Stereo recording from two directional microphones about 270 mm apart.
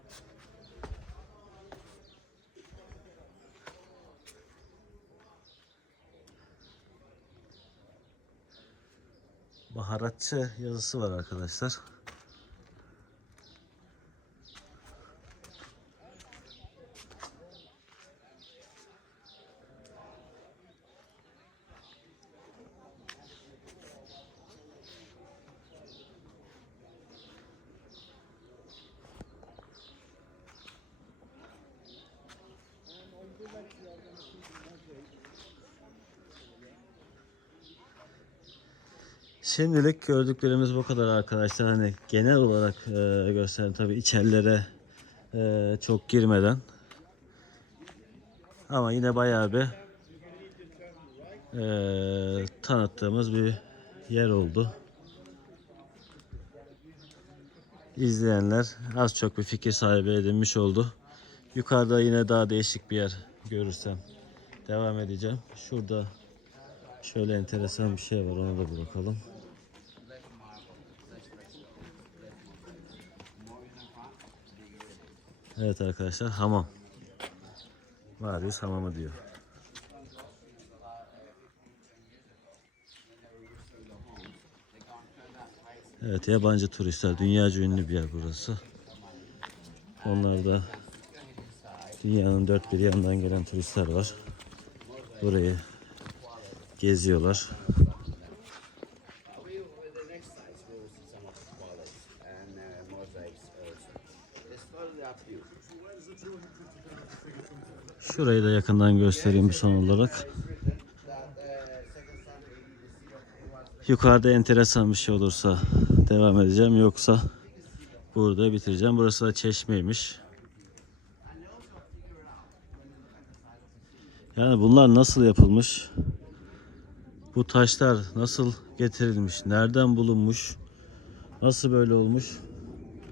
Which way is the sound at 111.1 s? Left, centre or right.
Left.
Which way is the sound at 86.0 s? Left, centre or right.
Left.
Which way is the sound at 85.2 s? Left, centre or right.
Centre.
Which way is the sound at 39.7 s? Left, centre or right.
Centre.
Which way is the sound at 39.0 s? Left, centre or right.
Centre.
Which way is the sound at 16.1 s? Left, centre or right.
Centre.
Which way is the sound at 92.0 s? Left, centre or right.
Left.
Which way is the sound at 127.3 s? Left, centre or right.
Centre.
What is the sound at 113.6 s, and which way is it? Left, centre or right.
Speech, centre.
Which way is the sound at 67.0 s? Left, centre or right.
Left.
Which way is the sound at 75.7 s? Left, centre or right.
Left.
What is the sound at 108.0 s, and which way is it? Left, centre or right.
Speech, centre.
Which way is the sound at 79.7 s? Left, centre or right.
Centre.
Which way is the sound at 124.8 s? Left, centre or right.
Left.